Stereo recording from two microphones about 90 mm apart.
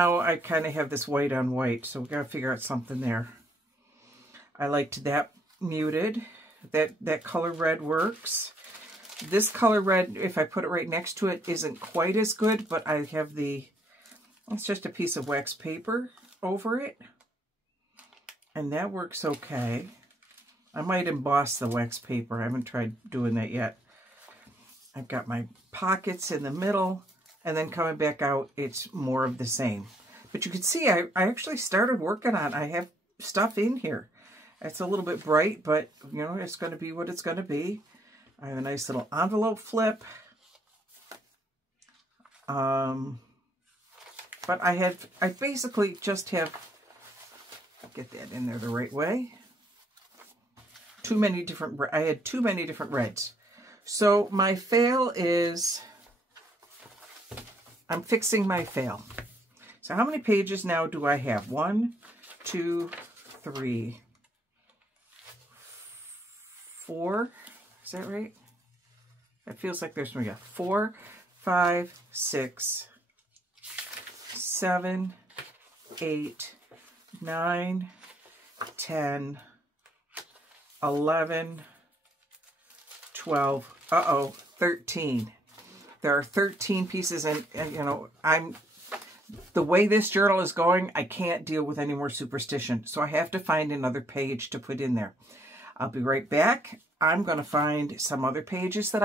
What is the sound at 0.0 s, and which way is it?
Speech, 25° right (ahead or behind).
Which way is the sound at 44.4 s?
35° right (ahead or behind).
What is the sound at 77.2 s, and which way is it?
Speech, 25° right (ahead or behind).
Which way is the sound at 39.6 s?
30° right (ahead or behind).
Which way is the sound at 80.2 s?
20° right (ahead or behind).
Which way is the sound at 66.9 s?
25° right (ahead or behind).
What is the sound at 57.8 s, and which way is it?
Speech, 35° right (ahead or behind).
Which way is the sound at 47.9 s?
35° right (ahead or behind).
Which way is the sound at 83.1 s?
20° right (ahead or behind).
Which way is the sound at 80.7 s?
25° right (ahead or behind).